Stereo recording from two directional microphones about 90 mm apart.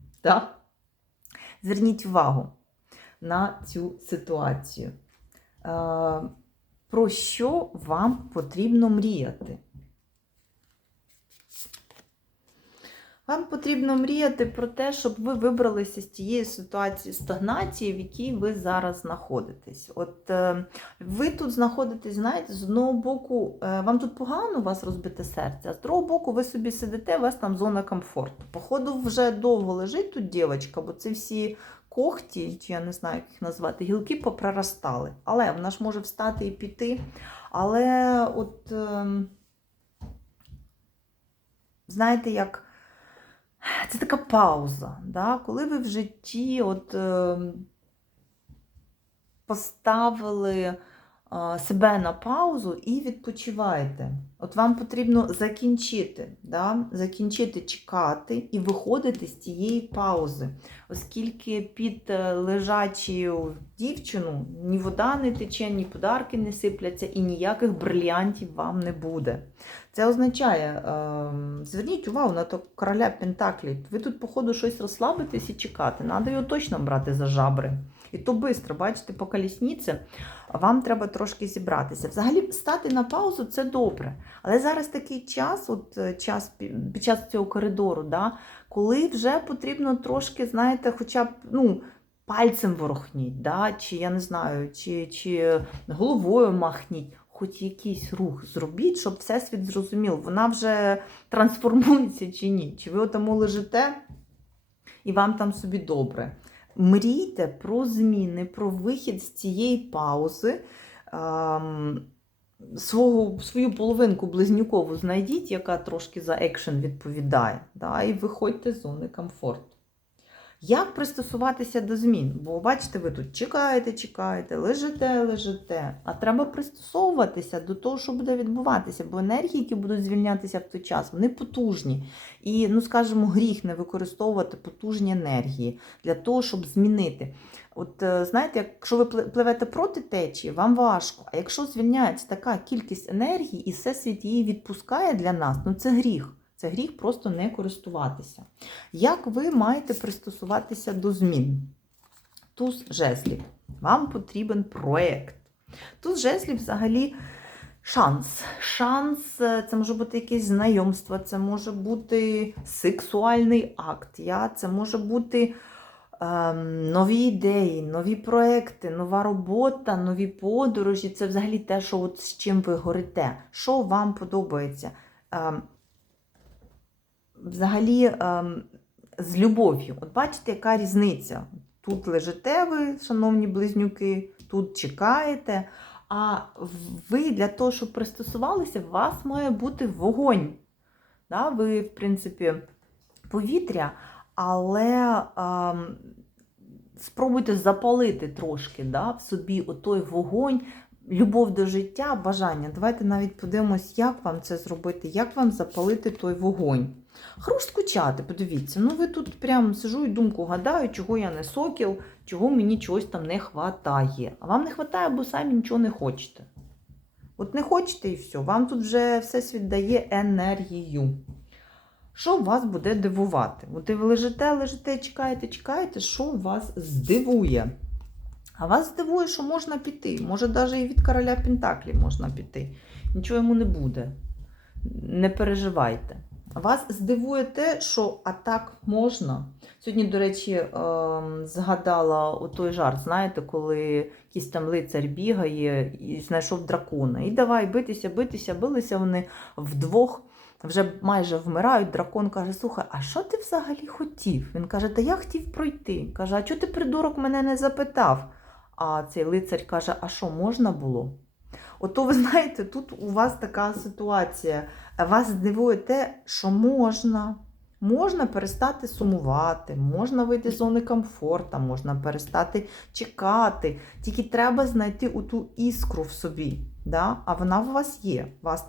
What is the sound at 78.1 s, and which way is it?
Speech, 30° left (ahead or behind).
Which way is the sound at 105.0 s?
25° left (ahead or behind).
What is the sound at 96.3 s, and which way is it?
Speech, 15° left (ahead or behind).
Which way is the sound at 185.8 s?
55° left (ahead or behind).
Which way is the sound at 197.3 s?
15° left (ahead or behind).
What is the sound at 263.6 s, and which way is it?
A woman's voice, 40° left (ahead or behind).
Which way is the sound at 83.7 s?
20° left (ahead or behind).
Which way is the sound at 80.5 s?
25° left (ahead or behind).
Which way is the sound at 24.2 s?
30° left (ahead or behind).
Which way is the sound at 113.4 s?
90° left.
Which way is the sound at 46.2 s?
10° left (ahead or behind).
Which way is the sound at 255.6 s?
20° left (ahead or behind).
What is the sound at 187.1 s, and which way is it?
Speech, 35° left (ahead or behind).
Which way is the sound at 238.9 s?
70° left (ahead or behind).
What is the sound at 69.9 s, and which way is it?
A woman's voice, 40° left (ahead or behind).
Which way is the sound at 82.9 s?
60° left (ahead or behind).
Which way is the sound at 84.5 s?
30° left (ahead or behind).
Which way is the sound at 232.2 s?
Centre (ahead or behind).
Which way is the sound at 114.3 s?
40° left (ahead or behind).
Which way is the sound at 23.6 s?
45° left (ahead or behind).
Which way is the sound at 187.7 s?
20° left (ahead or behind).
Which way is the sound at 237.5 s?
50° left (ahead or behind).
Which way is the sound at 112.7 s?
40° left (ahead or behind).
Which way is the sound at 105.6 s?
50° left (ahead or behind).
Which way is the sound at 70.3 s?
55° left (ahead or behind).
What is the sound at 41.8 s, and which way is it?
Speech, 30° left (ahead or behind).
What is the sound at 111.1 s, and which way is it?
Mantra, 30° left (ahead or behind).